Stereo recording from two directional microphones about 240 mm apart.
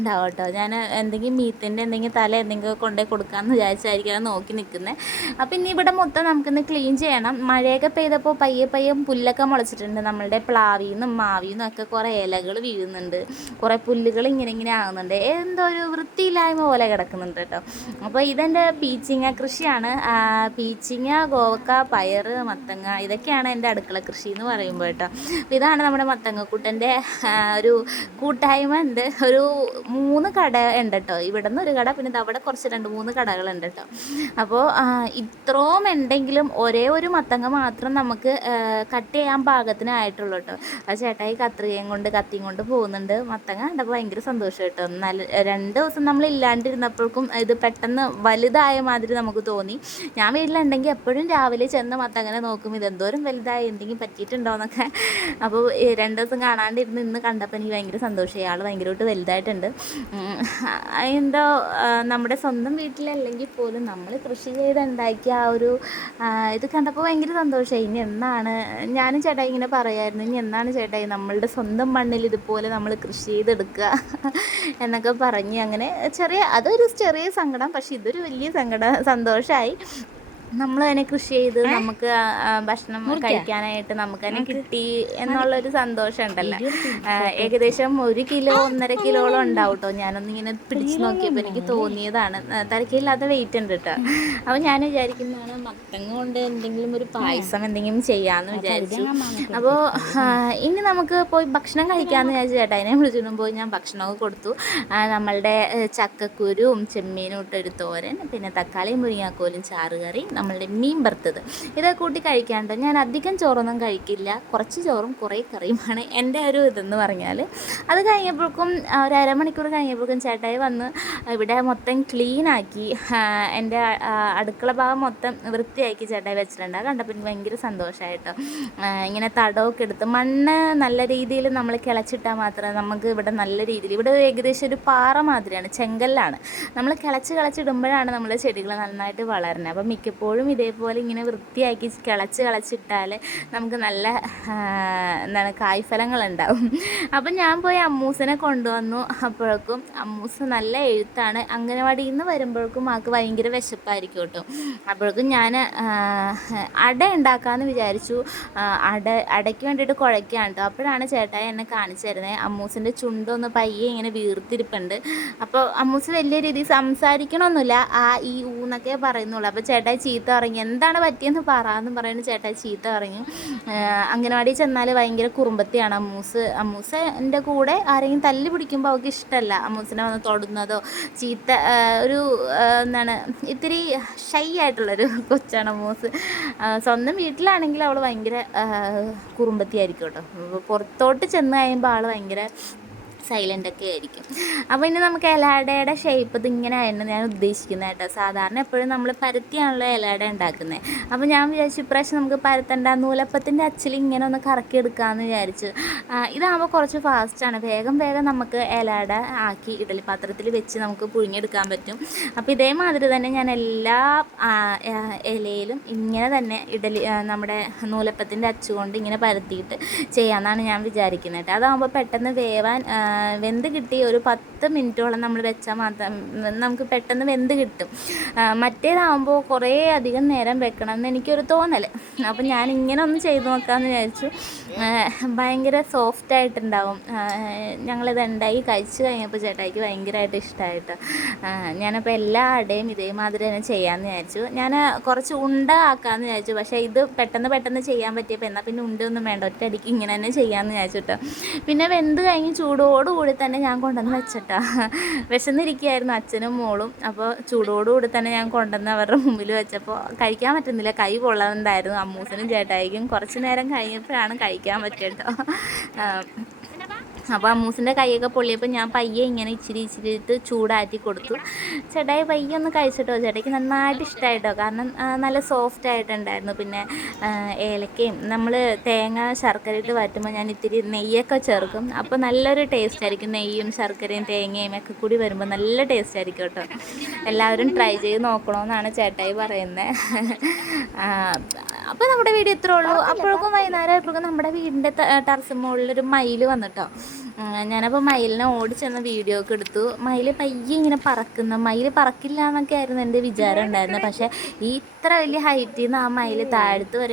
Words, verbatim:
ഉണ്ടാവും കേട്ടോ. ഞാൻ എന്തെങ്കിലും മീത്തിൻ്റെ എന്തെങ്കിലും തല എന്തെങ്കിലും കൊണ്ടുപോയി കൊടുക്കാമെന്ന് വിചാരിച്ചായിരിക്കും നോക്കി നിൽക്കുന്നത്. അപ്പം ഇനി ഇവിടെ മൊത്തം നമുക്കിന്ന് ക്ലീൻ ചെയ്യണം. മഴയൊക്കെ പെയ്തപ്പോൾ പയ്യെ പയ്യെ പുല്ലൊക്കെ മുളച്ചിട്ടുണ്ട്. നമ്മളുടെ പ്ലാവിൽ നിന്നും മാവിൽ നിന്നും ഒക്കെ കുറേ ഇലകൾ വീഴുന്നുണ്ട്, കുറേ പുല്ലുകൾ ഇങ്ങനെ ഇങ്ങനെ ആകുന്നുണ്ട്, എന്തോ ഒരു വൃത്തിയില്ലായ്മ പോലെ കിടക്കുന്നുണ്ട് കേട്ടോ. അപ്പോൾ ഇതെൻ്റെ പീച്ചിങ്ങ കൃഷിയാണ്. പീച്ചിങ്ങ, കോവക്ക, പയർ, മത്തങ്ങ, ഇതൊക്കെയാണ് എൻ്റെ അടുക്കള കൃഷി എന്ന് പറയുമ്പോൾ കേട്ടോ. അപ്പോൾ ഇതാണ് നമ്മുടെ മത്തങ്ങക്കൂട്ടൻ്റെ ഒരു കൂട്ടായ്മ ഉണ്ട്. ഒരു മൂന്ന് കട ഉണ്ട് കേട്ടോ. ഇവിടെ നിന്ന് ഒരു കട, പിന്നെ അവിടെ കുറച്ച് രണ്ട് മൂന്ന് കടകളുണ്ട് കേട്ടോ. അപ്പോൾ ഇത്രയും ഉണ്ടെങ്കിലും ഒരേ ഒരു മത്തങ്ങ മാത്രം നമുക്ക് കട്ട് ചെയ്യാൻ പാകത്തിനായിട്ടുള്ളൂ കേട്ടോ. ആ ചേട്ടായി കത്രികയും കൊണ്ട് കത്തിയും കൊണ്ട് പോകുന്നുണ്ട്. മത്തങ്ങ കണ്ടപ്പോൾ ഭയങ്കര സന്തോഷം കേട്ടോ. നല്ല രണ്ട് ദിവസം നമ്മൾ ഇല്ലാണ്ടിരുന്നപ്പോഴേക്കും ഇത് പെട്ടെന്ന് വലുതായ മാതിരി നമുക്ക് തോന്നി. ഞാൻ വീട്ടിലുണ്ടെങ്കിൽ എപ്പോഴും രാവിലെ ചെന്ന് മത്തങ്ങനെ നോക്കും, ഇതെന്തോരം വലുതായി, എന്തെങ്കിലും പറ്റിയിട്ടുണ്ടോ എന്നൊക്കെ. അപ്പോൾ രണ്ട് ദിവസം കാണാണ്ടിരുന്ന് ഇന്ന് കണ്ടപ്പോൾ എനിക്ക് ഭയങ്കര സന്തോഷമായി. ആൾ ഭയങ്കരമായിട്ട് വലുതായിട്ടുണ്ട്. എന്തോ നമ്മുടെ സ്വന്തം വീട്ടിലല്ലെങ്കിൽ പോലും നമ്മൾ കൃഷി ചെയ്തുണ്ടാക്കിയ ആ ഒരു ഇത് കണ്ടപ്പോൾ ഭയങ്കര സന്തോഷമായി. ഇനി എന്നാണ്, ഞാനും ചേട്ടായി ഇങ്ങനെ പറയായിരുന്നു, ഇനി എന്നാണ് ചേട്ടായി നമ്മളുടെ സ്വന്തം മണ്ണിൽ ഇതുപോലെ നമ്മൾ കൃഷി ചെയ്തെടുക്കുക എന്നൊക്കെ പറഞ്ഞ് അങ്ങനെ ചെറിയ അതൊരു ചെറിയ സങ്കടം. പക്ഷെ ഇതൊരു വലിയ സങ്കടം, സന്തോഷമായി. നമ്മൾ തന്നെ കൃഷി ചെയ്ത് നമുക്ക് ഭക്ഷണം കഴിക്കാനായിട്ട് നമുക്ക് തന്നെ കിട്ടി എന്നുള്ളൊരു സന്തോഷം ഉണ്ടല്ലോ. ഏകദേശം ഒരു കിലോ ഒന്നര കിലോളം ഉണ്ടാവും കേട്ടോ. ഞാനൊന്നിങ്ങനെ പിടിച്ച് നോക്കിയപ്പോൾ എനിക്ക് തോന്നിയതാണ്. തരക്കില്ലാത്ത വെയിറ്റ് ഉണ്ട് കേട്ടോ. അപ്പോൾ ഞാൻ വിചാരിക്കുന്നതാണ് മത്തങ്ങ കൊണ്ട് എന്തെങ്കിലും ഒരു പായസം എന്തെങ്കിലും ചെയ്യാമെന്ന് വിചാരിച്ചു. അപ്പോൾ ഇനി നമുക്ക് പോയി ഭക്ഷണം കഴിക്കാമെന്ന് വിചാരിച്ചു. ചേട്ടായിനെ വിളിച്ചിട്ടും പോയി ഞാൻ ഭക്ഷണമൊക്കെ കൊടുത്തു. നമ്മളുടെ ചക്കക്കുരുവും ചെമ്മീനും ഇട്ടൊരു തോരൻ, പിന്നെ തക്കാളിയും മുരിങ്ങാക്കോലും ചാറുകറി, നമ്മളുടെ മീൻ വറുത്തത്, ഇതൊക്കെ കൂട്ടി കഴിക്കാണ്ട് ഞാൻ അധികം ചോറൊന്നും കഴിക്കില്ല. കുറച്ച് ചോറും കുറേ കറിയുമാണ് എൻ്റെ ഒരു ഇതെന്ന് പറഞ്ഞാൽ. അത് കഴിഞ്ഞപ്പോഴേക്കും ഒരു അരമണിക്കൂർ കഴിഞ്ഞപ്പോഴേക്കും ചേട്ടായി വന്ന് ഇവിടെ മൊത്തം ക്ലീനാക്കി, എൻ്റെ അടുക്കള ഭാഗം മൊത്തം വൃത്തിയാക്കി ചേട്ടായി വെച്ചിട്ടുണ്ട്. അത് കണ്ടപ്പോൾ എനിക്ക് ഭയങ്കര സന്തോഷമായിട്ടോ. ഇങ്ങനെ തടമൊക്കെ എടുത്ത് മണ്ണ് നല്ല രീതിയിൽ നമ്മൾ കിളച്ചിട്ടാൽ മാത്രമേ നമുക്ക് ഇവിടെ നല്ല രീതിയിൽ, ഇവിടെ ഏകദേശം ഒരു പാറ മാതിരിയാണ്, ചെങ്കല്ലാണ്. നമ്മൾ കിളച്ച് കിളച്ചിടുമ്പോഴാണ് നമ്മൾ ചെടികൾ നന്നായിട്ട് വളരുന്നത്. അപ്പോൾ മിക്കപ്പോഴും ഇതേപോലെ ഇങ്ങനെ വൃത്തിയാക്കി കിളച്ച് കിളച്ചിട്ടാൽ നമുക്ക് നല്ല എന്താണ് കായ്ഫലങ്ങളുണ്ടാവും. അപ്പം ഞാൻ പോയി അമ്മൂസിനെ കൊണ്ടുവന്നു. അപ്പോഴേക്കും അമ്മൂസ് നല്ല എഴുത്താണ്. അംഗനവാടിയിൽ നിന്ന് വരുമ്പോഴേക്കും ആൾക്ക് ഭയങ്കര വിശപ്പായിരിക്കും കേട്ടോ. അപ്പോഴേക്കും ഞാൻ അട ഉണ്ടാക്കാമെന്ന് വിചാരിച്ചു. അട അടയ്ക്ക് വേണ്ടിയിട്ട് കുഴയ്ക്കുകയാണ് കേട്ടോ. അപ്പോഴാണ് ചേട്ടായി എന്നെ കാണിച്ചു തരുന്നത്. അമ്മൂസിൻ്റെ ചുണ്ടൊന്ന് പയ്യെ ഇങ്ങനെ വീർത്തിരിപ്പുണ്ട്. അപ്പോൾ അമ്മൂസ് വലിയ രീതിയിൽ സംസാരിക്കണമൊന്നുമില്ല, ആ ഈ ഊന്നൊക്കെ പറയുന്നുള്ളൂ. അപ്പോൾ ചേട്ടായി ചീത്ത പറഞ്ഞു, എന്താണ് പറ്റിയെന്ന് പറയാമെന്ന് പറയുന്നത്. ചേട്ടായി ചീത്ത പറഞ്ഞു. അംഗനവാടി ചെന്നാൽ ഭയങ്കര കുറുമ്പത്തിയാണ് അമ്മൂസ്. അമ്മൂസ് എൻ്റെ കൂടെ ആരെങ്കിലും തല്ലി പിടിക്കുമ്പോൾ അവൾക്ക് ഇഷ്ടമല്ല അമ്മൂസിനെ വന്ന് തൊടുന്നതോ ചീത്ത. ഒരു എന്താണ് ഇത്തിരി ഷൈ ആയിട്ടുള്ളൊരു കൊച്ചാണ് അമ്മൂസ്. സ്വന്തം വീട്ടിലാണെങ്കിൽ അവൾ ഭയങ്കര കുറുമ്പത്തിയായിരിക്കും കേട്ടോ. പുറത്തോട്ട് ചെന്ന് കഴിയുമ്പോൾ ആൾ ഭയങ്കര സൈലൻ്റൊക്കെ ആയിരിക്കും. അപ്പോൾ ഇനി നമുക്ക് ഇലയടയുടെ ഷേപ്പ് ഇതിങ്ങനെ ആയിരുന്നു ഞാൻ ഉദ്ദേശിക്കുന്നത് കേട്ടോ. സാധാരണ എപ്പോഴും നമ്മൾ പരത്തിയാണല്ലോ ഇലയട ഉണ്ടാക്കുന്നത്. അപ്പോൾ ഞാൻ വിചാരിച്ചു ഇപ്രാവശ്യം നമുക്ക് പരത്തണ്ട, നൂലപ്പത്തിൻ്റെ അച്ചിൽ ഇങ്ങനെ ഒന്ന് കറക്കി എടുക്കാമെന്ന് വിചാരിച്ചു. ഇതാകുമ്പോൾ കുറച്ച് ഫാസ്റ്റാണ്, വേഗം വേഗം നമുക്ക് ഇലയട ആക്കി ഇഡലി പാത്രത്തിൽ വെച്ച് നമുക്ക് പുഴുങ്ങിയെടുക്കാൻ പറ്റും. അപ്പോൾ ഇതേമാതിരി തന്നെ ഞാൻ എല്ലാ ഇലയിലും ഇങ്ങനെ തന്നെ ഇഡലി നമ്മുടെ നൂലപ്പത്തിൻ്റെ അച്ചുകൊണ്ട് ഇങ്ങനെ പരത്തിയിട്ട് ചെയ്യാമെന്നാണ് ഞാൻ വിചാരിക്കുന്നത് കേട്ടോ. അതാകുമ്പോൾ പെട്ടെന്ന് വേവാൻ വെന്ത് കിട്ടി ഒരു പത്ത് മിനിറ്റോളം നമ്മൾ വെച്ചാൽ മാത്രം നമുക്ക് പെട്ടെന്ന് വെന്ത് കിട്ടും. മറ്റേതാകുമ്പോൾ കുറേ അധികം നേരം വെക്കണം എന്ന് എനിക്കൊരു തോന്നൽ. അപ്പം ഞാൻ ഇങ്ങനെ ഒന്ന് ചെയ്ത് നോക്കാമെന്ന് വിചാരിച്ചു. ഭയങ്കര സോഫ്റ്റായിട്ടുണ്ടാവും. ഞങ്ങളിത് ഉണ്ടായി കഴിച്ച് കഴിഞ്ഞപ്പോൾ ചേട്ടായിക്ക് ഭയങ്കരമായിട്ട് ഇഷ്ടമായിട്ട് ഞാനപ്പോൾ എല്ലാ അടയും ഇതേമാതിരി തന്നെ ചെയ്യാമെന്ന് വിചാരിച്ചു. ഞാൻ കുറച്ച് ഉണ്ട ആക്കാമെന്ന് വിചാരിച്ചു. പക്ഷേ ഇത് പെട്ടെന്ന് പെട്ടെന്ന് ചെയ്യാൻ പറ്റിയപ്പോൾ എന്നാൽ പിന്നെ ഉണ്ടൊന്നും വേണ്ട, ഒറ്റയടിക്ക് ഇങ്ങനെ തന്നെ ചെയ്യാമെന്ന് വിചാരിച്ചു കേട്ടോ. പിന്നെ വെന്ത് കഴിഞ്ഞ് ചൂടോടുകൂടി തന്നെ ഞാൻ കൊണ്ടുവന്ന് വെച്ചിട്ടാ. വിശന്നിരിക്കുകയായിരുന്നു അച്ഛനും മോളും. അപ്പോൾ ചൂടോടുകൂടി തന്നെ ഞാൻ കൊണ്ടുവന്ന് അവരുടെ മുമ്പിൽ വെച്ചപ്പോൾ കഴിക്കാൻ പറ്റുന്നില്ല, കൈ പൊള്ളണ്ടായിരുന്നു. അമ്മൂസനും ചേട്ടായിക്കും കുറച്ച് നേരം കഴിഞ്ഞപ്പോഴാണ് കഴിക്കാൻ പറ്റിട്ടോ. അപ്പോൾ അമ്മൂസിൻ്റെ കൈയൊക്കെ പൊള്ളിയപ്പോൾ ഞാൻ പയ്യെ ഇങ്ങനെ ഇച്ചിരി ഇച്ചിരിയിട്ട് ചൂടാറ്റി കൊടുത്തു. ചേട്ടായി പയ്യെ ഒന്ന് കഴിച്ചിട്ടോ. ചേട്ടായിക്ക് നന്നായിട്ട് ഇഷ്ടമായിട്ടോ, കാരണം നല്ല സോഫ്റ്റ് ആയിട്ടുണ്ടായിരുന്നു. പിന്നെ ഏലക്കയും നമ്മൾ തേങ്ങ ശർക്കര ഇട്ട് വറ്റുമ്പോൾ ഞാൻ ഇത്തിരി നെയ്യൊക്കെ ചേർക്കും. അപ്പോൾ നല്ലൊരു ടേസ്റ്റ് ആയിരിക്കും. നെയ്യും ശർക്കരയും തേങ്ങയും ഒക്കെ കൂടി വരുമ്പോൾ നല്ല ടേസ്റ്റ് ആയിരിക്കും കേട്ടോ. എല്ലാവരും ട്രൈ ചെയ്ത് നോക്കണമെന്നാണ് ചേട്ടായി പറയുന്നത്. അപ്പോൾ നമ്മുടെ വീഡിയോ ഇത്രേ ഉള്ളൂ. അപ്പോഴേക്കും വൈകുന്നേരം ആയപ്പോഴേക്കും നമ്മുടെ വീടിൻ്റെ ടെറസ് മുകളിലൊരു മയിൽ വന്നിട്ടോ. ഞാനപ്പോൾ മയിലിനെ ഓടിച്ചെന്ന വീഡിയോ ഒക്കെ എടുത്തു. മയിൽ പയ്യെ ഇങ്ങനെ പറക്കുന്ന, മയിൽ പറക്കില്ല എന്നൊക്കെ ആയിരുന്നു എൻ്റെ വിചാരം ഉണ്ടായിരുന്നത്. പക്ഷേ ഈ ഇത്ര വലിയ ഹൈറ്റിൽ നിന്ന് ആ മയിൽ താഴത്ത് വരെ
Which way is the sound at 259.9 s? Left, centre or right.
Centre.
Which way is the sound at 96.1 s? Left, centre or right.
Right.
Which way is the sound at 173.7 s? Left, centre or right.
Centre.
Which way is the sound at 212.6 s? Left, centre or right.
Centre.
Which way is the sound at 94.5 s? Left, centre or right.
Centre.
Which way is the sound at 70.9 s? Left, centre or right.
Centre.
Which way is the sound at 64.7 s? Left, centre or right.
Centre.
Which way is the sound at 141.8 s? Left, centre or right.
Centre.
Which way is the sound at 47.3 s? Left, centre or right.
Centre.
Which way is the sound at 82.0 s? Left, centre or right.
Centre.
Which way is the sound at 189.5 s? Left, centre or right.
Centre.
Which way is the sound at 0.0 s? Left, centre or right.
Centre.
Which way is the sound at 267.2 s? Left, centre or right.
Centre.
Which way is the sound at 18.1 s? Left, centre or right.
Centre.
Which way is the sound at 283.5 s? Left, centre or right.
Centre.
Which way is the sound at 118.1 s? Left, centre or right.
Centre.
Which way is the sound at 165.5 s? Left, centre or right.
Centre.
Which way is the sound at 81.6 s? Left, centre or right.
Centre.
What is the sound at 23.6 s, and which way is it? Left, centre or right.
A woman's voice, centre.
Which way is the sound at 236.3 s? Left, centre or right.
Centre.